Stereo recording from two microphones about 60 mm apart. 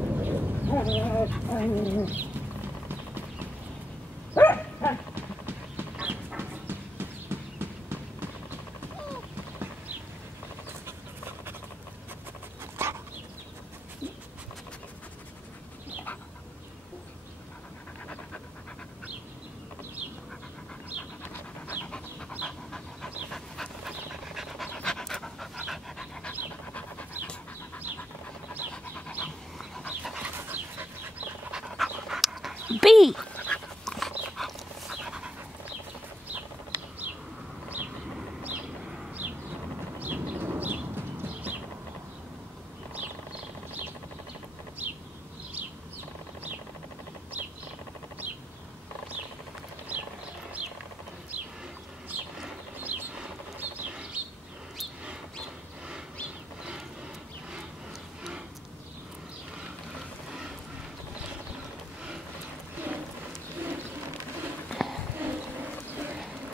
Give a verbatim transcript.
B.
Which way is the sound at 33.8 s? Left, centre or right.
Centre.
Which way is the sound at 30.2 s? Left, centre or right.
Right.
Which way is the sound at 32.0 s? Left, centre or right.
Centre.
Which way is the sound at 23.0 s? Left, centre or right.
Centre.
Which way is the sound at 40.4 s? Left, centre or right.
Right.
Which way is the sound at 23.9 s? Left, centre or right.
Centre.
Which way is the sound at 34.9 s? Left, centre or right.
Centre.